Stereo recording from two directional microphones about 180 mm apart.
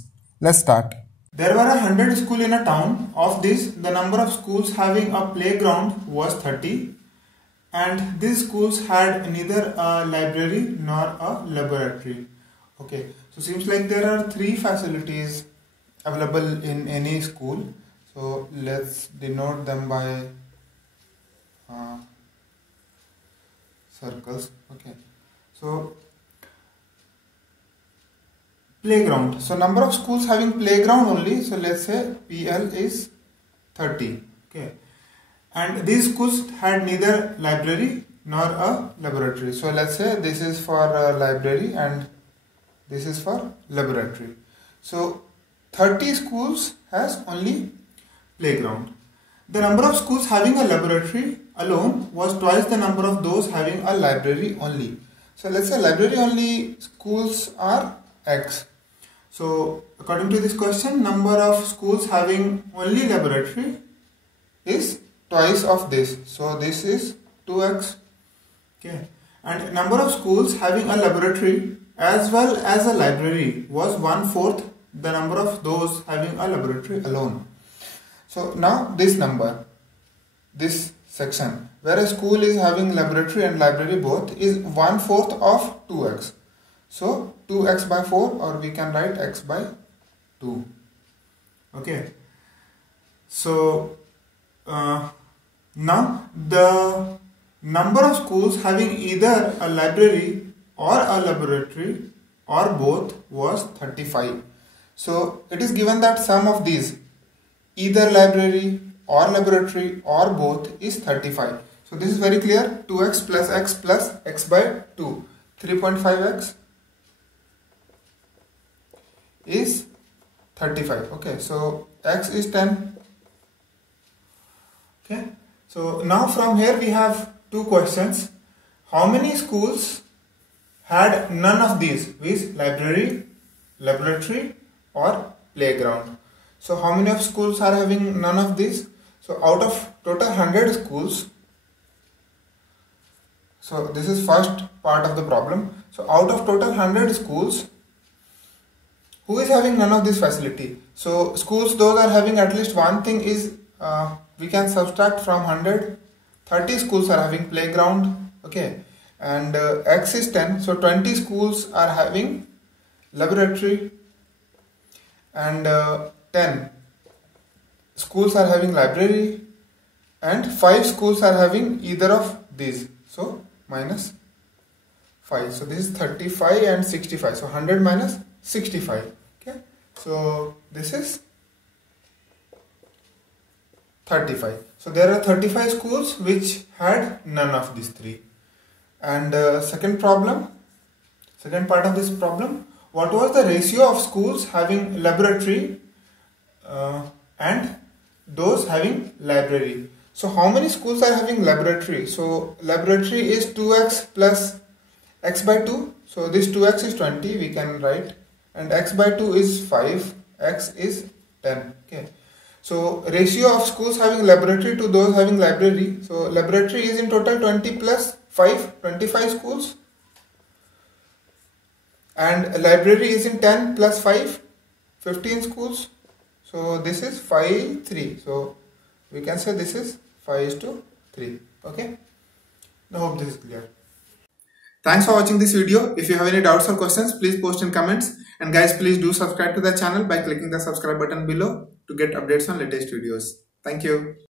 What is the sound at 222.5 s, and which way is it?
Speech, 40° right (ahead or behind).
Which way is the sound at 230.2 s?
15° right (ahead or behind).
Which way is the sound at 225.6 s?
40° right (ahead or behind).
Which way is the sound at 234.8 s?
Centre (ahead or behind).